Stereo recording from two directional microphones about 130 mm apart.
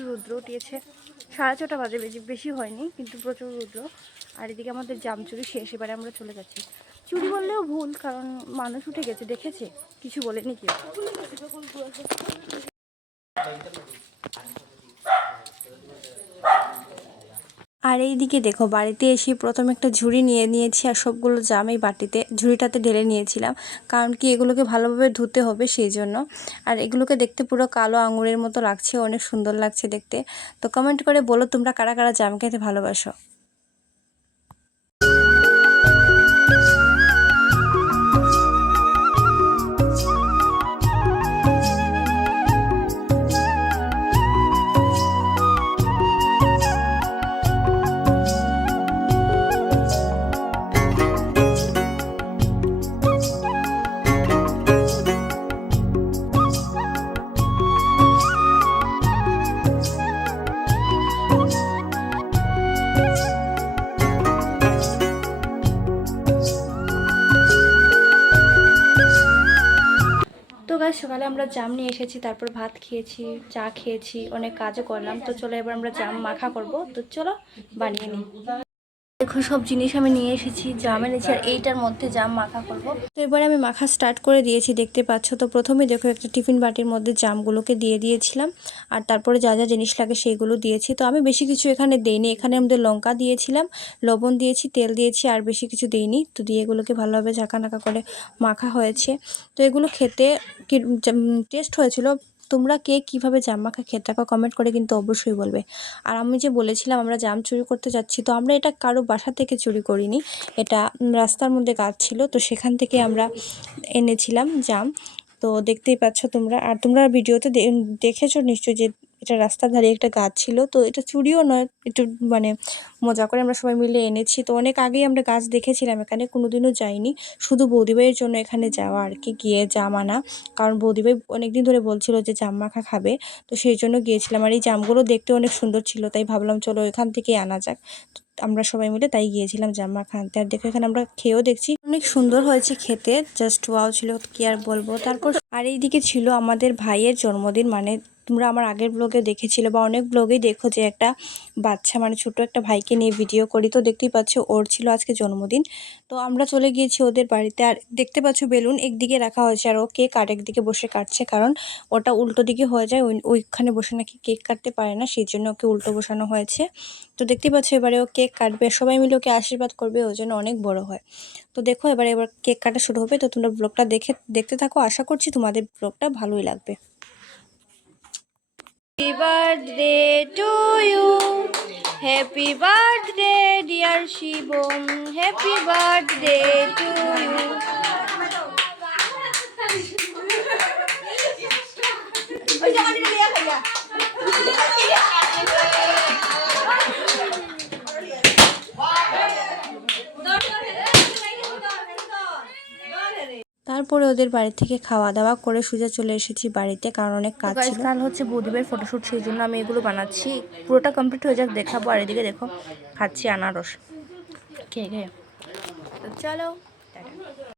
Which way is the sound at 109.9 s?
35° left (ahead or behind).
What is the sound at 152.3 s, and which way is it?
Speech, 60° left (ahead or behind).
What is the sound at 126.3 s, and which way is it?
Speech, 35° left (ahead or behind).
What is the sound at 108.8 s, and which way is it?
Speech, 45° left (ahead or behind).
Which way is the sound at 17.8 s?
55° left (ahead or behind).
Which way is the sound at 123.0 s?
20° left (ahead or behind).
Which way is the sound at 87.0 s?
55° left (ahead or behind).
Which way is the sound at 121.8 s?
65° left (ahead or behind).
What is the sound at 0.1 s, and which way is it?
Speech, centre (ahead or behind).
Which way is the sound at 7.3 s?
15° left (ahead or behind).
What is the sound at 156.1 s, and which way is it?
Speech, 45° left (ahead or behind).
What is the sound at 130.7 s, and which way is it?
Speech, 40° left (ahead or behind).